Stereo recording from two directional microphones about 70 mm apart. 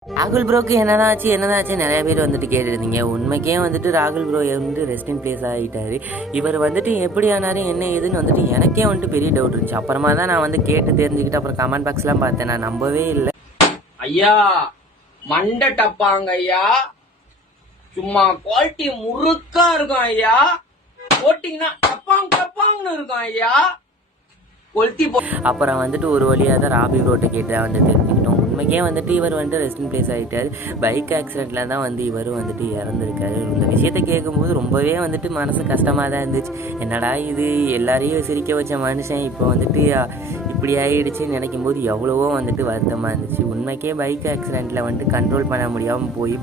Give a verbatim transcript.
ராகுல் ப்ரோக்கு என்னதாச்சு என்னதாச்சு நிறைய பேர் வந்துட்டு கேட்டுருந்தீங்க. உண்மைக்கே வந்துட்டு ராகுல் ப்ரோ வந்து ரெஸ்டிங் பிளேஸ் ஆகிட்டார். இவர் வந்துட்டு எப்படி ஆனார் என்ன ஏதுன்னு வந்துட்டு எனக்கே வந்துட்டு பெரிய டவுட் இருந்துச்சு. அப்புறமா தான் நான் வந்து கேட்டு தெரிஞ்சுக்கிட்டு அப்புறம் கமெண்ட் பாக்ஸ்லாம் பார்த்தேன். நான் நம்பவே இல்லை. ஐயா மண்டை டப்பாங்க ஐயா, சும்மா குவாலிட்டி முறுக்கா இருக்கும் ஐயா, போட்டிங்கன்னா டப்பாங் டப்பாங்கன்னு இருக்கும் ஐயா. அப்புறம் வந்துட்டு ஒரு வழியாக தான் ராபி ப்ரோட்டை கேட்டு வந்து தெரிஞ்சுக்கிட்டோம். உண்மைக்கே வந்துட்டு இவர் வந்துட்டு ரெஸ்டிங் பிளேஸ் ஆகிட்டார். பைக் ஆக்சிடெண்ட்டில் தான் வந்து இவர் வந்துட்டு இறந்துருக்காரு. இந்த விஷயத்தை கேட்கும்போது ரொம்பவே வந்துட்டு மனசு கஷ்டமாக தான் இருந்துச்சு. என்னடா இது எல்லாரையும் சிரிக்க வச்ச மனுஷன் இப்போ வந்துட்டு இப்படி ஆகிடுச்சின்னு நினைக்கும் போது எவ்வளவோ வந்துட்டு வருத்தமாக இருந்துச்சு. உண்மைக்கே பைக் ஆக்சிடெண்ட்டில் வந்துட்டு கண்ட்ரோல் பண்ண முடியாமல் போய்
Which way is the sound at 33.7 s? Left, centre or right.
Right.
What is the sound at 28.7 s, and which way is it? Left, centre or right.
Speech, right.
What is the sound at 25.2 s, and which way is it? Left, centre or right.
Speech, centre.